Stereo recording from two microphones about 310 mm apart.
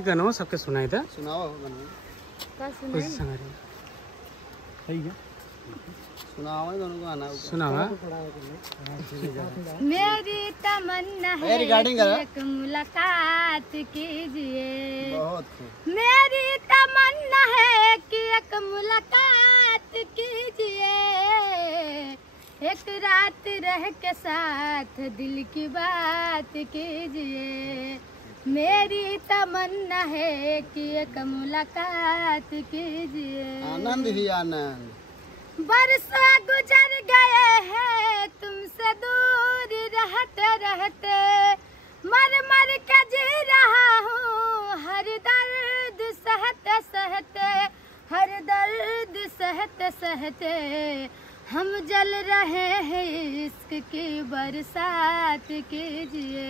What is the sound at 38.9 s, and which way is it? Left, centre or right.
Child singing, centre.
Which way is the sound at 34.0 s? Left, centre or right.
Left.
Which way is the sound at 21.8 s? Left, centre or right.
Left.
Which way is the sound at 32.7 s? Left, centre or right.
Left.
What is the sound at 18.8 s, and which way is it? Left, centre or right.
Child singing, centre.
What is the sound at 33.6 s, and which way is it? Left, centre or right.
Speech, centre.